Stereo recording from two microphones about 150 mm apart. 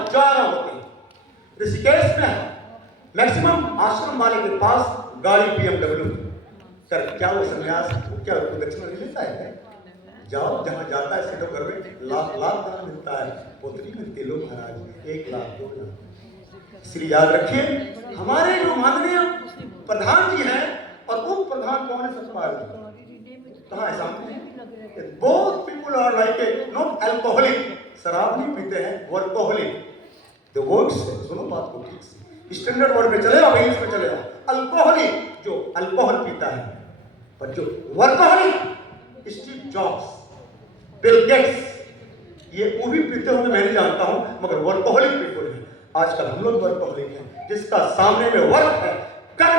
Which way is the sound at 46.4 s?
50° left (ahead or behind).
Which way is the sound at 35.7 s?
50° left (ahead or behind).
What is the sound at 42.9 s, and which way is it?
A man's voice, 50° left (ahead or behind).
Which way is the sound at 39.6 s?
50° left (ahead or behind).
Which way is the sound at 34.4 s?
50° left (ahead or behind).